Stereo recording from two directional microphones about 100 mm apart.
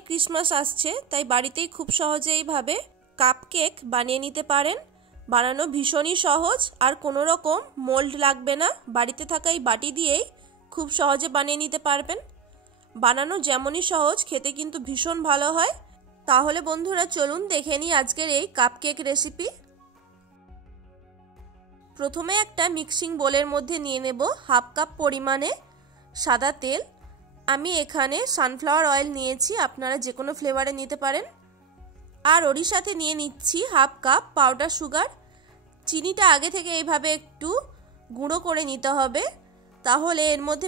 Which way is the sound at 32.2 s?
50° right (ahead or behind).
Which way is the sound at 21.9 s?
50° right (ahead or behind).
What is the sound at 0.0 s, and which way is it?
A woman's voice, 60° right (ahead or behind).